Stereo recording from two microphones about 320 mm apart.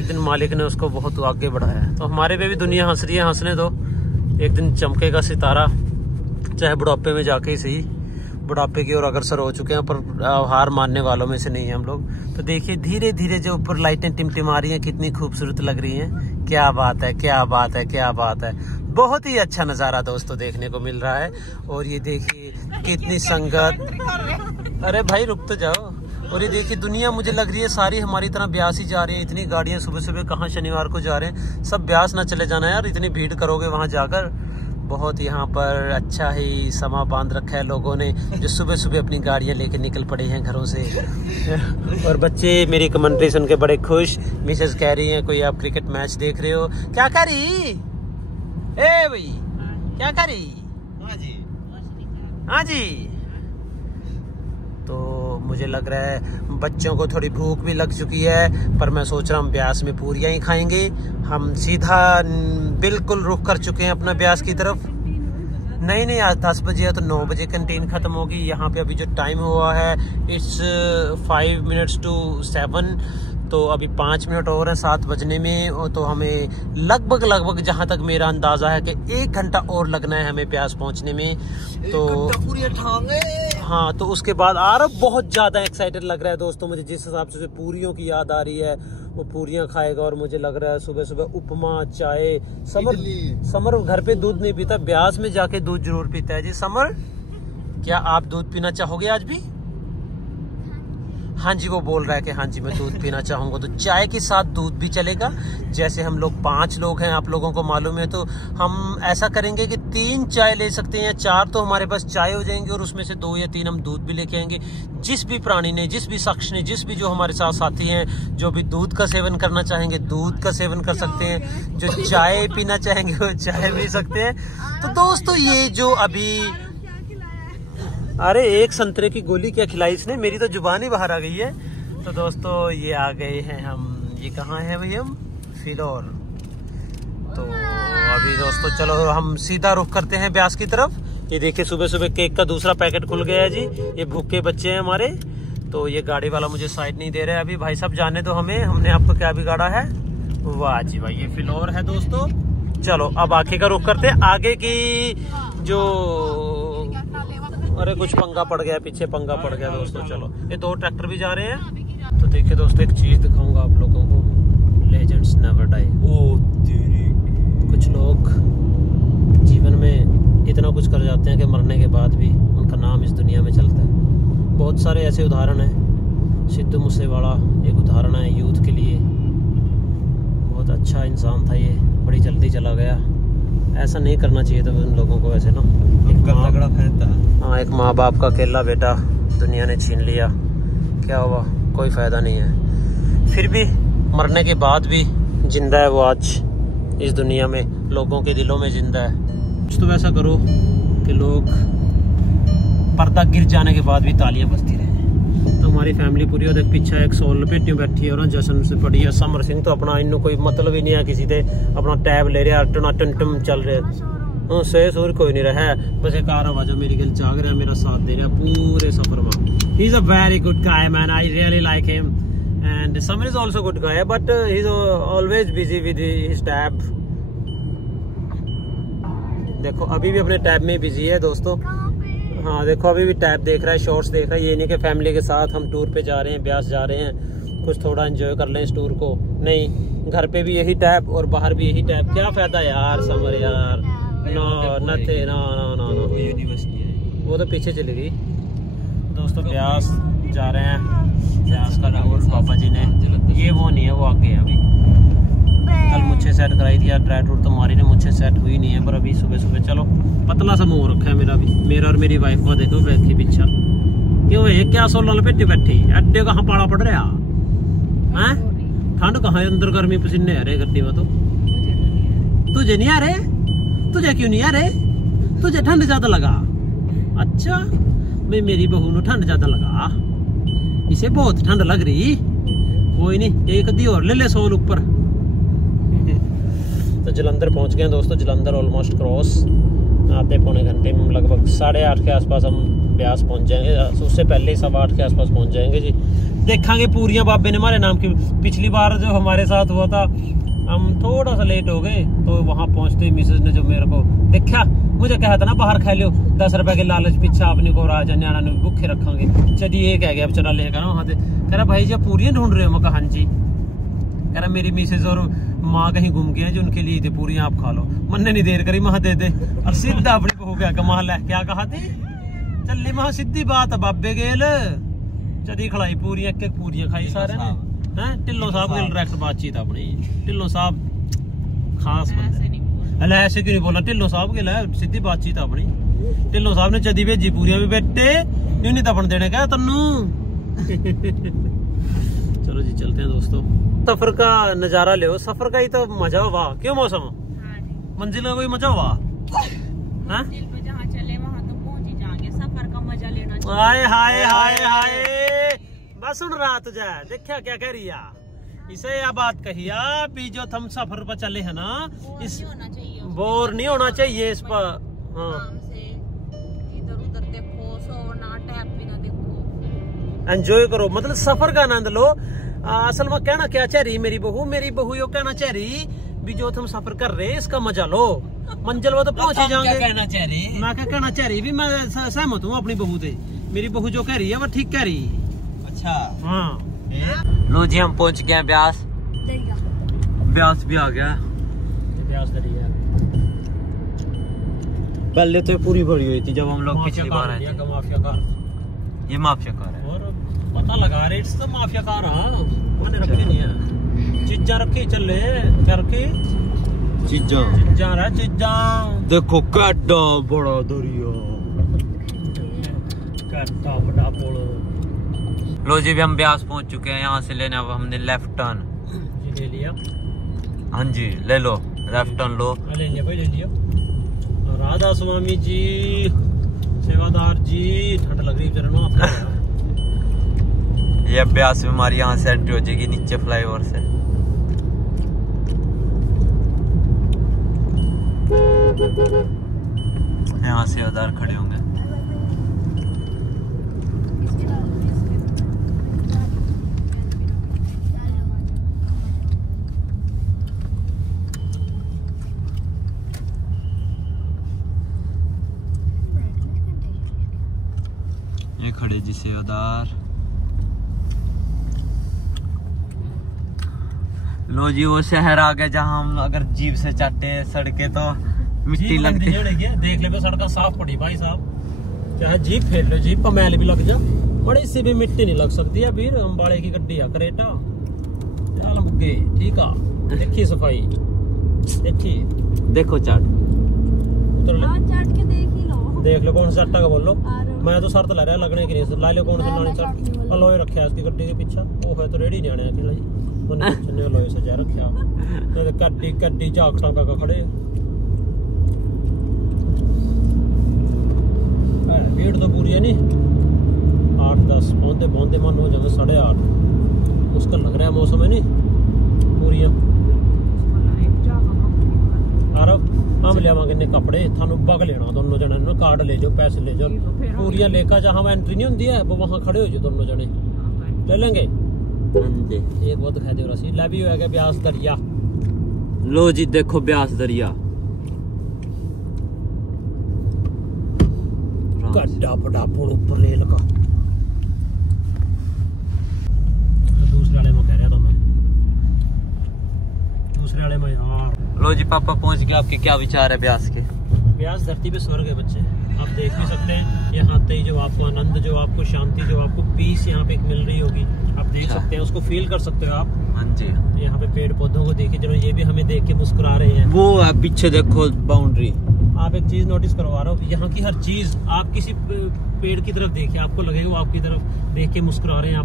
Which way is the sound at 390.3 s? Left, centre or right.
Centre.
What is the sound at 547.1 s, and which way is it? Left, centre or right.
Speech, left.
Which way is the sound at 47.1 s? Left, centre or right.
Centre.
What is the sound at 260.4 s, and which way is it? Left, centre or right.
Speech, centre.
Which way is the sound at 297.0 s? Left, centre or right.
Centre.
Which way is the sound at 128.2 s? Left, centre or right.
Centre.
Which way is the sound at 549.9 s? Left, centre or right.
Left.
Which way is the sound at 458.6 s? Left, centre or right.
Centre.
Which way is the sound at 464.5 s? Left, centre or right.
Centre.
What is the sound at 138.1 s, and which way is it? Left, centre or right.
Speech, centre.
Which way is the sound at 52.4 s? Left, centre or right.
Centre.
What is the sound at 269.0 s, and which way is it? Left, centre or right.
Speech, centre.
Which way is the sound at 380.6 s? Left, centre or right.
Centre.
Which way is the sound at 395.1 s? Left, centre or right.
Centre.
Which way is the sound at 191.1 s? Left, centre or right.
Centre.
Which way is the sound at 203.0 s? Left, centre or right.
Centre.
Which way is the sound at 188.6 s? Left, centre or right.
Centre.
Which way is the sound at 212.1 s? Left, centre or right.
Centre.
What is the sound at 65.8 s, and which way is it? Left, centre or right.
Speech, centre.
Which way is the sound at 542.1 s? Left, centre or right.
Centre.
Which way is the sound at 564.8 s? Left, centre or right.
Left.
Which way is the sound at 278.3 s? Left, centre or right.
Centre.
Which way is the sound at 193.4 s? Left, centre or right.
Centre.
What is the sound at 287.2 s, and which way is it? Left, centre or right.
Speech, centre.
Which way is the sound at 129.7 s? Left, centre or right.
Centre.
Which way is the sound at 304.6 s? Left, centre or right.
Centre.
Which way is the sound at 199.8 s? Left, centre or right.
Centre.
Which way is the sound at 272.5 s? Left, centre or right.
Centre.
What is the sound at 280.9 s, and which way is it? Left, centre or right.
Speech, centre.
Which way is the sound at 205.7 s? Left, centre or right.
Centre.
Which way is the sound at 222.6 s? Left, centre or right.
Centre.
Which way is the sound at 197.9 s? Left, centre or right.
Centre.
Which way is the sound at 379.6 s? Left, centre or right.
Left.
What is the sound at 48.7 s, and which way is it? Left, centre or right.
Speech, centre.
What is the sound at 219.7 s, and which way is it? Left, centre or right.
Speech, centre.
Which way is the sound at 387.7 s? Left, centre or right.
Centre.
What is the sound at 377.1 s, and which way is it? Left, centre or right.
Speech, centre.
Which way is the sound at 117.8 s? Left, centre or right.
Centre.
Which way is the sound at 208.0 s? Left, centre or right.
Centre.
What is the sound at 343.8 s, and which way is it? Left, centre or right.
Speech, centre.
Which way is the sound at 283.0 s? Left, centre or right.
Centre.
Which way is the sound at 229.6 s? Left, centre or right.
Centre.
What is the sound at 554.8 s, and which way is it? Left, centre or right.
Speech, left.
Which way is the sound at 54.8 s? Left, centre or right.
Centre.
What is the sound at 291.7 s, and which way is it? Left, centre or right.
Speech, centre.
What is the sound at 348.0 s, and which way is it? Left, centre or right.
Speech, centre.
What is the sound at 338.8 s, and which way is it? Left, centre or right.
Speech, centre.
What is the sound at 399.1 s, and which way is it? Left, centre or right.
Speech, centre.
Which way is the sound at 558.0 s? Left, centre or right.
Centre.